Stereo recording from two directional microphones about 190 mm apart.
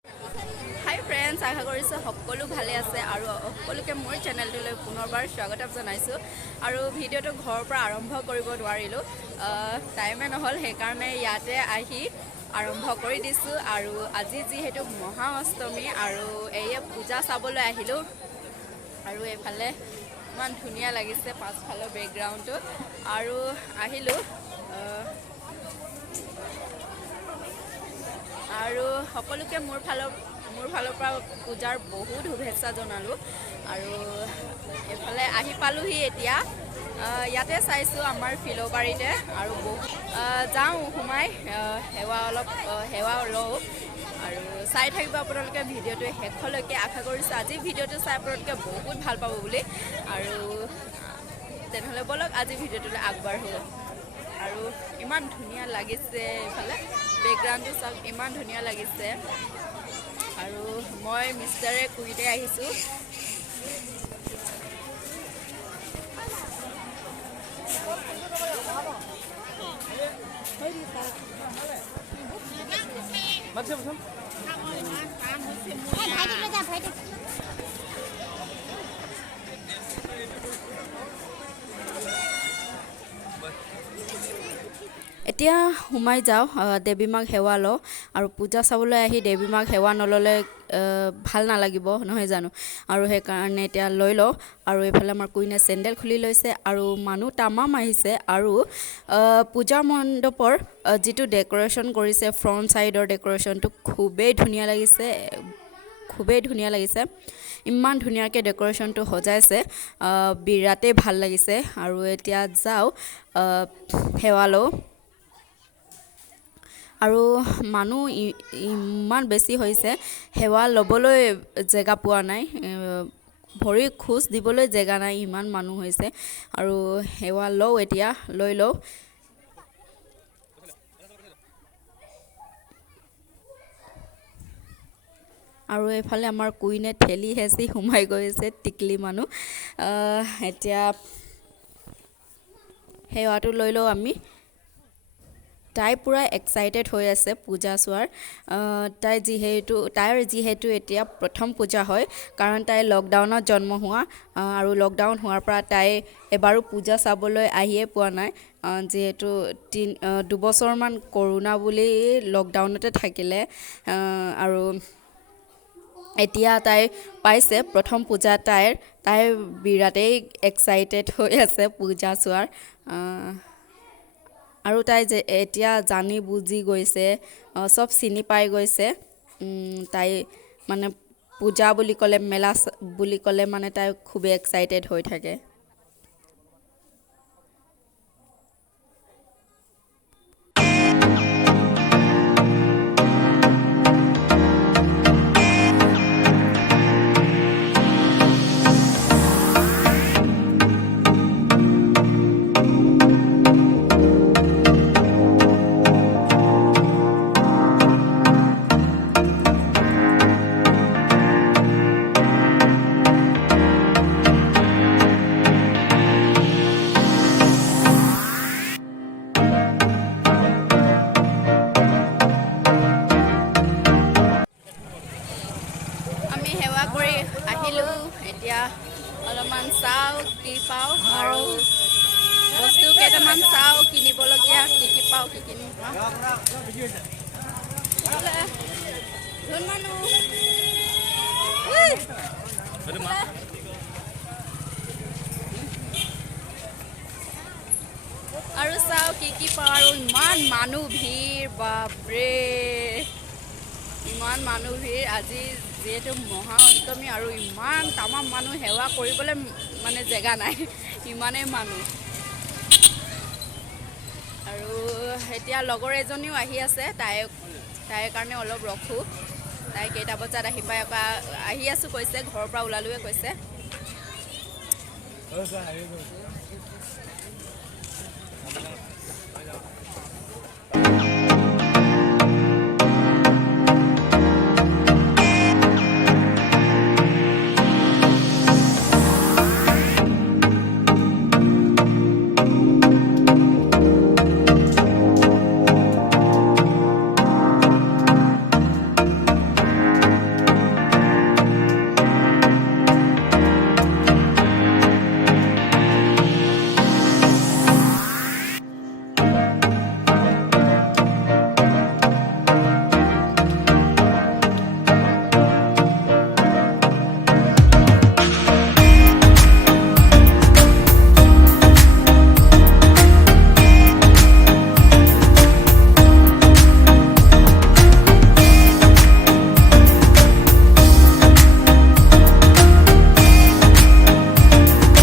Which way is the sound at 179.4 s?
50° left (ahead or behind).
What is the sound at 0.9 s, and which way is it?
Chatter, centre (ahead or behind).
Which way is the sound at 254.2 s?
Centre (ahead or behind).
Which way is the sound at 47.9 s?
Centre (ahead or behind).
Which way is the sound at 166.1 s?
60° left (ahead or behind).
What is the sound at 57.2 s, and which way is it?
Speech, 10° right (ahead or behind).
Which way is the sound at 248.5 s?
Centre (ahead or behind).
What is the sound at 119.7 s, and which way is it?
Speech, 70° left (ahead or behind).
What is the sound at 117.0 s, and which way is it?
A child's voice, 70° left (ahead or behind).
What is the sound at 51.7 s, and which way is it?
Speech, 5° left (ahead or behind).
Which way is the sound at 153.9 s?
65° left (ahead or behind).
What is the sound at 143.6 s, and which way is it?
Speech, 60° left (ahead or behind).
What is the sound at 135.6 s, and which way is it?
Speech, 60° left (ahead or behind).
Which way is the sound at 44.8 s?
Centre (ahead or behind).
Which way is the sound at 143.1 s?
55° left (ahead or behind).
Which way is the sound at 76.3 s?
30° right (ahead or behind).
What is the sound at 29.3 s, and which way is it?
Speech, centre (ahead or behind).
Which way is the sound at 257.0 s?
Centre (ahead or behind).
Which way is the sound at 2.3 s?
Centre (ahead or behind).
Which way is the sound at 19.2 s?
5° left (ahead or behind).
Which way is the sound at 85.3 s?
60° left (ahead or behind).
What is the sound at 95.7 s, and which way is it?
Speech, 70° left (ahead or behind).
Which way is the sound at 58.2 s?
Centre (ahead or behind).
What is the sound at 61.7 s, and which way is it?
Speech, centre (ahead or behind).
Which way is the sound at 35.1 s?
Centre (ahead or behind).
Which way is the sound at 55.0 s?
Centre (ahead or behind).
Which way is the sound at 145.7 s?
65° left (ahead or behind).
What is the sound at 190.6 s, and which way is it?
Music, centre (ahead or behind).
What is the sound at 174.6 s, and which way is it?
A woman's voice, 60° left (ahead or behind).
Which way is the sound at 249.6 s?
5° left (ahead or behind).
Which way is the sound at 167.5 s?
65° left (ahead or behind).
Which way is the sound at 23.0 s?
5° left (ahead or behind).